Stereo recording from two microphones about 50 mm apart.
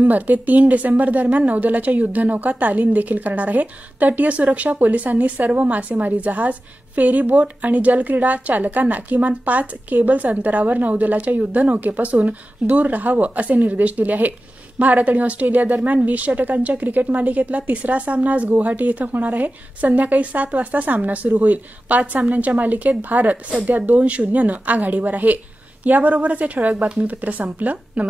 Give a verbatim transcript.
ते तीन डिसेंबर दरम्यान नौदलाच्या युद्धनौका तालीम देखील करणार आहे. तटीय सुरक्षा पोलिसांनी सर्व मासेमारी जहाज, फेरी बोट आणि जलक्रीडा चालकांना किमान पाच केबल्स अंतरावर नौदलाच्या युद्धनौकेपासून दूर राहावं असे निर्देश दिले आहेत. भारत आणि ऑस्ट्रेलिया दरम्यान वीस षटकांच्या क्रिकेट मालिकेतला तिसरा सामना आज गुवाहाटी इथं होणार आहे. संध्याकाळी सात वाजता सामना सुरू होईल. पाच सामन्यांच्या मालिकेत भारत सध्या दोन शून्यनं आघाडीवर आहे. याबरोबरच हे ठळक बातमीपत्र संपलं.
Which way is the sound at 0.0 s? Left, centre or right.
Right.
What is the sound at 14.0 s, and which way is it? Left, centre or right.
A woman's voice, right.